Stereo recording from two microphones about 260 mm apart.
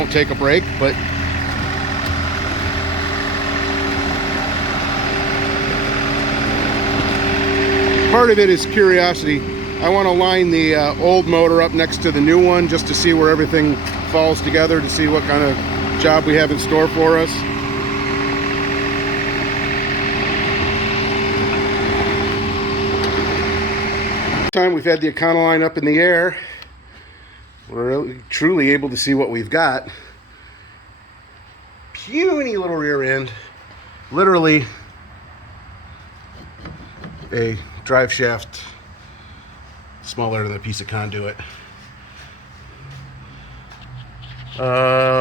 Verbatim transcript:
Don't take a break, but part of it is curiosity. I want to line the uh, old motor up next to the new one just to see where everything falls together, to see what kind of job we have in store for us. Time we've had the Econoline up in the air, we're truly able to see what we've got. Puny little rear end, literally a drive shaft smaller than a piece of conduit. Uh,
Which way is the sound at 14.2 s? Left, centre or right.
Centre.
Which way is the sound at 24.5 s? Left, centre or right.
Centre.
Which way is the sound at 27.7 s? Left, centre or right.
Centre.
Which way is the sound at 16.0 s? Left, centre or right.
Centre.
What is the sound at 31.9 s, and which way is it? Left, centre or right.
Speech, centre.